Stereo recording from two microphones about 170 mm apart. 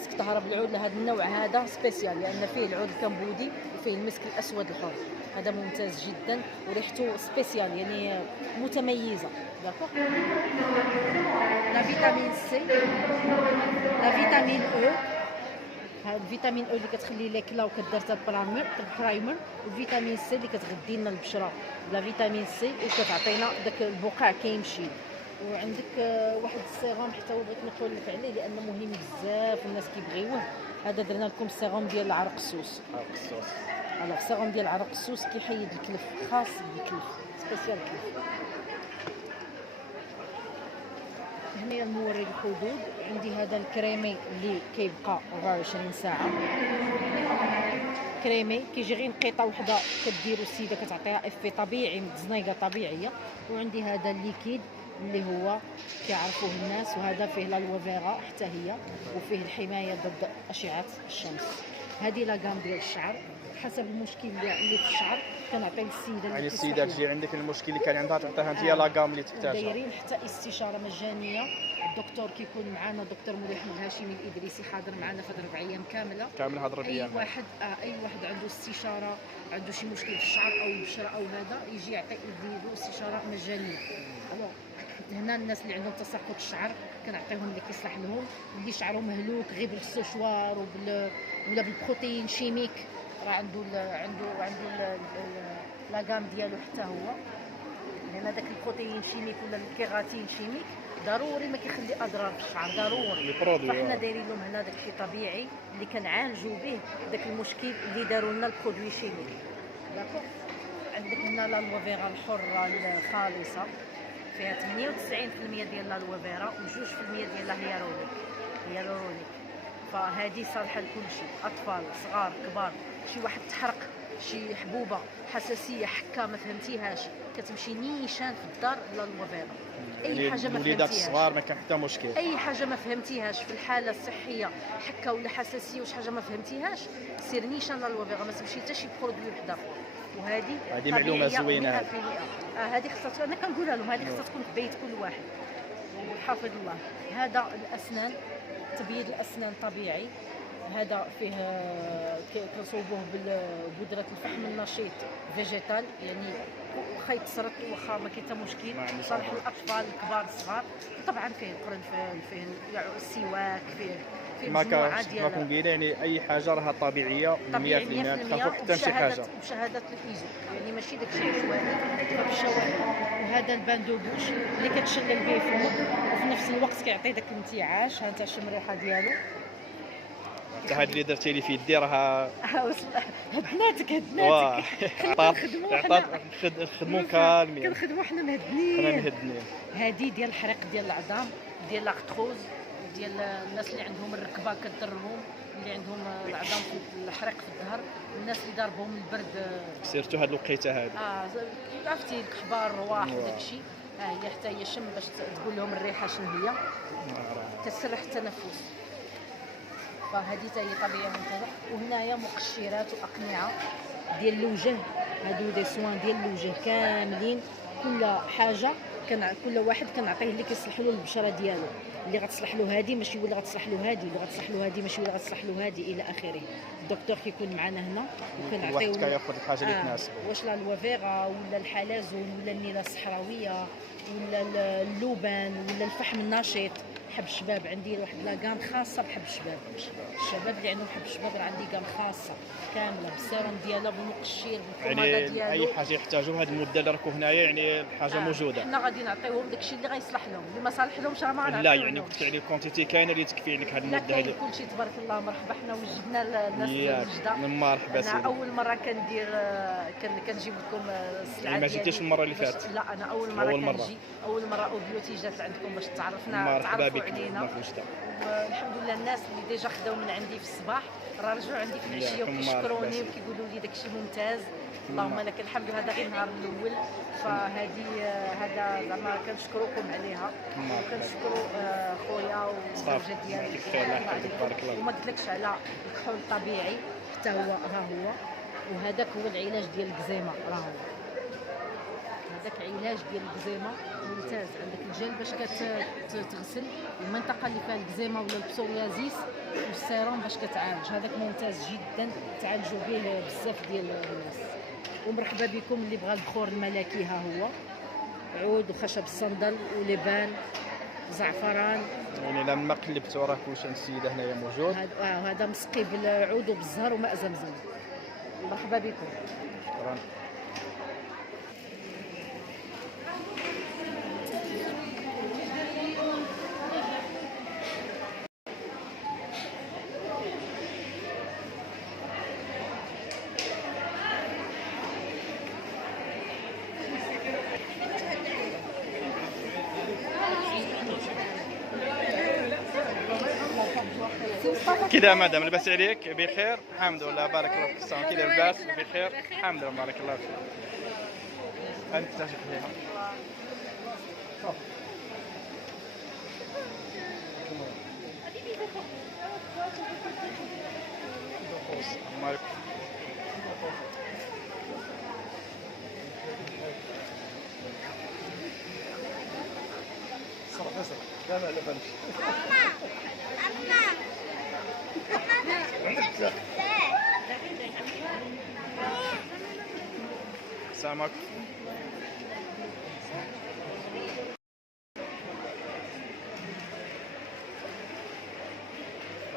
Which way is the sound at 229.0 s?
20° right (ahead or behind).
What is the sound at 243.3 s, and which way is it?
A woman's voice, 35° left (ahead or behind).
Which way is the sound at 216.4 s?
40° left (ahead or behind).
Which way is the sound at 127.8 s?
20° right (ahead or behind).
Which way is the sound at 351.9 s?
15° right (ahead or behind).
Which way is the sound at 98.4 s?
10° left (ahead or behind).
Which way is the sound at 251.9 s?
45° right (ahead or behind).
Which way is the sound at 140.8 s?
20° right (ahead or behind).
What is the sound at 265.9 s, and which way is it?
Speech, centre (ahead or behind).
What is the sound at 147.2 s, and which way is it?
A woman's voice, 15° left (ahead or behind).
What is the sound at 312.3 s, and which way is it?
Speech, 15° right (ahead or behind).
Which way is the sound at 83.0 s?
70° left (ahead or behind).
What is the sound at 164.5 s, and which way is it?
Speech, 20° right (ahead or behind).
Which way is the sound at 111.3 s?
30° left (ahead or behind).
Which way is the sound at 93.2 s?
25° left (ahead or behind).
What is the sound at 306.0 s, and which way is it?
Speech, 45° left (ahead or behind).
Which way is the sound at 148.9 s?
30° left (ahead or behind).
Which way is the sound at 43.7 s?
35° left (ahead or behind).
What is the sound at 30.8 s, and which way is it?
Speech, 30° left (ahead or behind).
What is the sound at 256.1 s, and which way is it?
A woman's voice, 5° right (ahead or behind).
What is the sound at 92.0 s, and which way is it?
Speech, 55° left (ahead or behind).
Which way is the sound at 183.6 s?
35° left (ahead or behind).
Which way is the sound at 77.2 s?
60° left (ahead or behind).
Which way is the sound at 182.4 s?
15° left (ahead or behind).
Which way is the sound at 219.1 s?
55° left (ahead or behind).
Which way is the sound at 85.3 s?
65° left (ahead or behind).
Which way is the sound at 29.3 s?
40° left (ahead or behind).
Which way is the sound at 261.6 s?
45° right (ahead or behind).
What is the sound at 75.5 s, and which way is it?
A woman's voice, 65° left (ahead or behind).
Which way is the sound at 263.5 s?
50° right (ahead or behind).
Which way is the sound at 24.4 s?
40° left (ahead or behind).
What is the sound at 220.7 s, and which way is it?
Speech, 45° left (ahead or behind).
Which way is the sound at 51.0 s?
40° left (ahead or behind).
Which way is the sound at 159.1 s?
5° left (ahead or behind).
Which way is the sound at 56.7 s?
45° left (ahead or behind).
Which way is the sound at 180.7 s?
5° right (ahead or behind).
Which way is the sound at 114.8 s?
45° left (ahead or behind).